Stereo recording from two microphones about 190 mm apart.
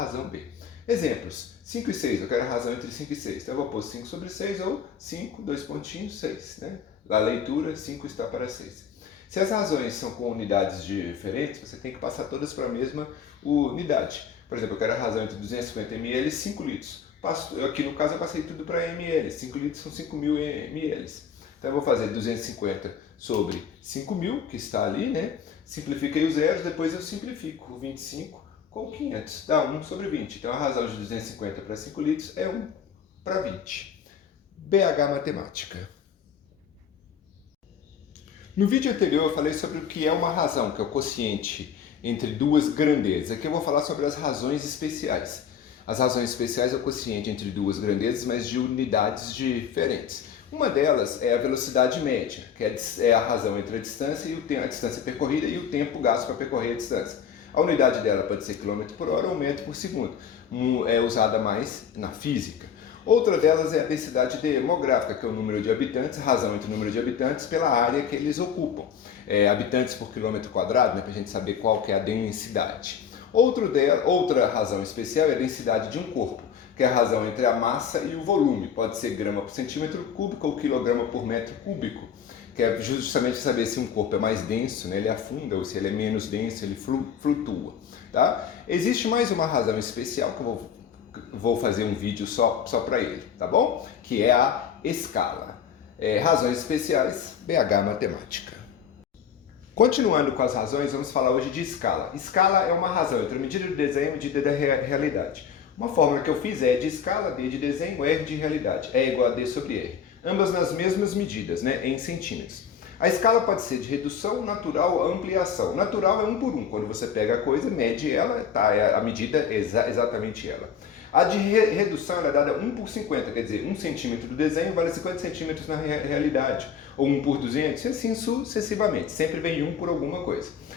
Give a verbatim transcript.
razão B. Exemplos, cinco e seis, eu quero a razão entre cinco e seis, então eu vou pôr cinco sobre seis ou cinco, dois pontinhos, seis, né? Na leitura, cinco está para seis. Se as razões são com unidades diferentes, você tem que passar todas para a mesma unidade. Por exemplo, eu quero a razão entre duzentos e cinquenta mililitros e cinco litros. Passo, aqui no caso eu passei tudo para ml, cinco litros são cinco mil mililitros. Então eu vou fazer duzentos e cinquenta sobre cinco mil, que está ali, né? Simplifiquei os zeros, depois eu simplifico o vinte e cinco com quinhentos, dá um sobre vinte. Então a razão de duzentos e cinquenta para cinco litros é um para vinte. B H Matemática. No vídeo anterior eu falei sobre o que é uma razão, que é o quociente entre duas grandezas. Aqui eu vou falar sobre as razões especiais. As razões especiais é o quociente entre duas grandezas, mas de unidades diferentes. Uma delas é a velocidade média, que é a razão entre a distância, e o tempo, a distância percorrida e o tempo gasto para percorrer a distância. A unidade dela pode ser quilômetro por hora ou metro por segundo. É usada mais na física. Outra delas é a densidade demográfica, que é o número de habitantes, razão entre o número de habitantes pela área que eles ocupam. É, habitantes por quilômetro quadrado, né, para a gente saber qual que é a densidade. Outro dela, outra razão especial é a densidade de um corpo, que é a razão entre a massa e o volume. Pode ser grama por centímetro cúbico ou quilograma por metro cúbico, que é justamente saber se um corpo é mais denso, né, ele afunda, ou se ele é menos denso, ele flutua. Tá? Existe mais uma razão especial, que eu vou, vou fazer um vídeo só, só para ele, tá bom? Que é a escala. É, razões especiais, B H Matemática. Continuando com as razões, vamos falar hoje de escala. Escala é uma razão entre a medida do desenho e a medida da realidade. Uma fórmula que eu fiz é de escala, D de desenho, R de realidade. É igual a D sobre R. Ambas nas mesmas medidas, né, em centímetros. A escala pode ser de redução, natural ou ampliação. Natural é um por um. Quando você pega a coisa, mede ela, tá, a medida é exa exatamente ela. A de re redução ela é dada um por cinquenta, quer dizer, um centímetro do desenho vale cinquenta centímetros na re realidade. Ou um por duzentos, e assim sucessivamente. Sempre vem um por alguma coisa.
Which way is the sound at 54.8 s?
45° left (ahead or behind).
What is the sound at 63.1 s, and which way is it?
Speech, 45° left (ahead or behind).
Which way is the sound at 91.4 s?
45° left (ahead or behind).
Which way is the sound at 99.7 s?
50° left (ahead or behind).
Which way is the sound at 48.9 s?
50° left (ahead or behind).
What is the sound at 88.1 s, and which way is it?
Speech, 45° left (ahead or behind).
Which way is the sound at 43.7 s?
45° left (ahead or behind).